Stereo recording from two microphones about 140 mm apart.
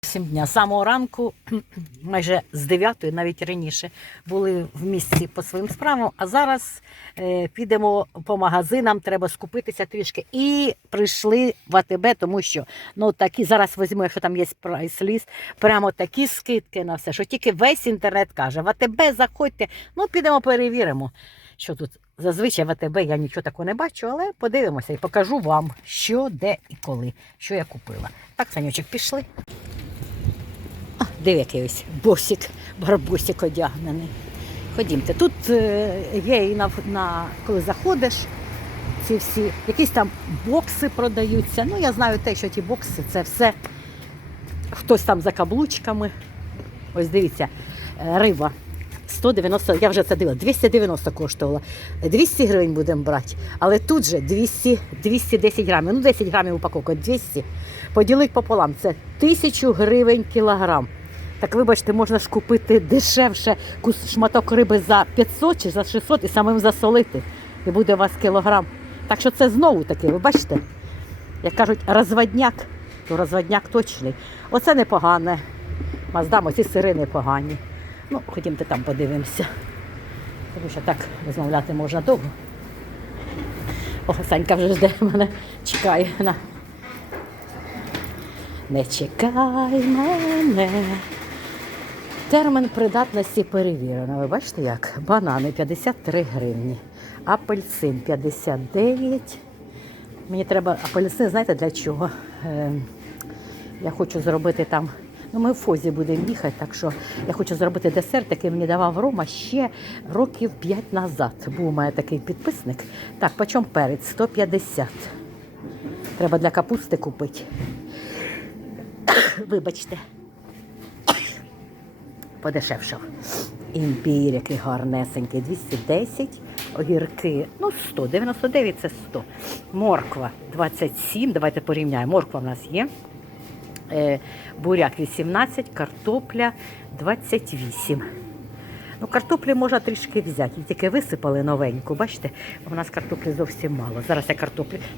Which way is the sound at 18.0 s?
25° right (ahead or behind).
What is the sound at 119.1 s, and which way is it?
Speech, 30° right (ahead or behind).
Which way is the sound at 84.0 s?
45° right (ahead or behind).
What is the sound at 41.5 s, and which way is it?
Speech, 30° right (ahead or behind).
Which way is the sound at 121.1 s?
35° right (ahead or behind).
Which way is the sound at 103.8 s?
35° right (ahead or behind).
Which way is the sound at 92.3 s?
35° right (ahead or behind).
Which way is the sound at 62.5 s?
20° right (ahead or behind).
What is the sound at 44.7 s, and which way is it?
Speech, 20° right (ahead or behind).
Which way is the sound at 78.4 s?
45° right (ahead or behind).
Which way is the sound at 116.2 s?
30° right (ahead or behind).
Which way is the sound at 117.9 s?
30° right (ahead or behind).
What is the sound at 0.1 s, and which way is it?
Speech, 15° left (ahead or behind).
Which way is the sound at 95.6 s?
45° right (ahead or behind).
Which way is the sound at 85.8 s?
50° right (ahead or behind).